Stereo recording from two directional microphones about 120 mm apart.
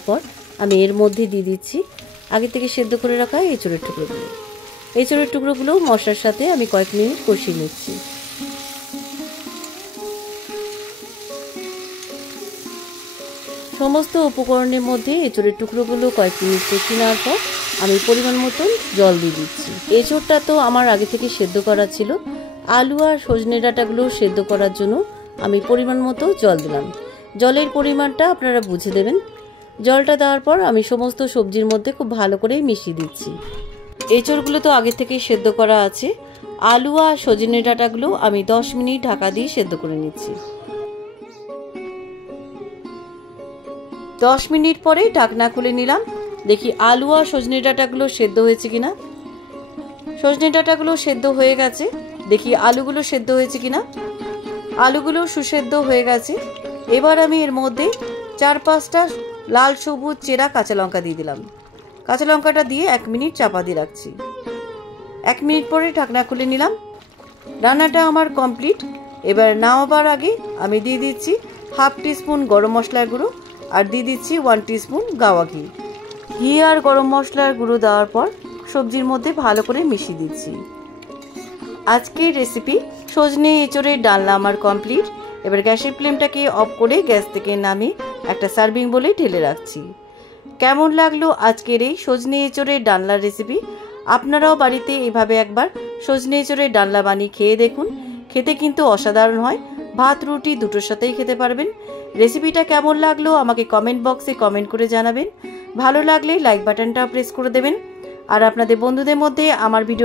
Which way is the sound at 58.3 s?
35° left (ahead or behind).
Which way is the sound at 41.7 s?
Centre (ahead or behind).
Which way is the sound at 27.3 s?
45° left (ahead or behind).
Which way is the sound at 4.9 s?
45° left (ahead or behind).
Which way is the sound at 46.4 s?
45° left (ahead or behind).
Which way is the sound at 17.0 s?
50° left (ahead or behind).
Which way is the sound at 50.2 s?
40° left (ahead or behind).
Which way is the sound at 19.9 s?
45° left (ahead or behind).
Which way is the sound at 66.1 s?
30° left (ahead or behind).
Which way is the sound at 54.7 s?
35° left (ahead or behind).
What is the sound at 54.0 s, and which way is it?
Music, centre (ahead or behind).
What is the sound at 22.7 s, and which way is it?
A woman's voice, 45° left (ahead or behind).